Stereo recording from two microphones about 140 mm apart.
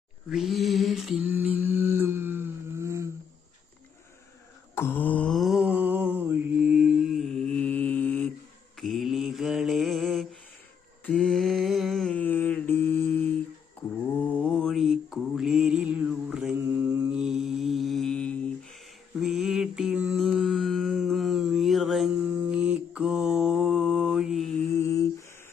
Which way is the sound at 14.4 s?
5° left (ahead or behind).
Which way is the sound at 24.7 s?
20° left (ahead or behind).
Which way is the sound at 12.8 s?
15° left (ahead or behind).